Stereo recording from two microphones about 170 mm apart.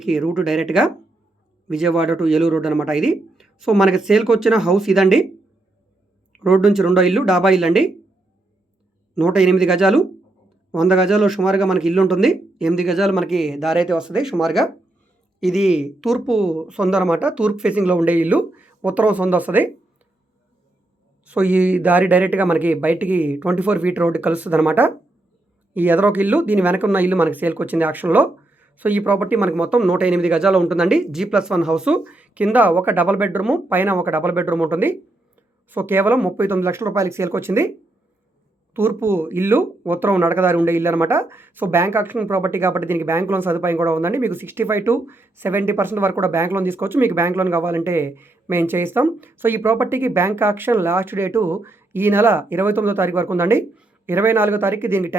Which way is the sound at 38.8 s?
15° right (ahead or behind).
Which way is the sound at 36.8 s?
15° right (ahead or behind).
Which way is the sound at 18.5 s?
10° right (ahead or behind).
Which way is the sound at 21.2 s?
10° right (ahead or behind).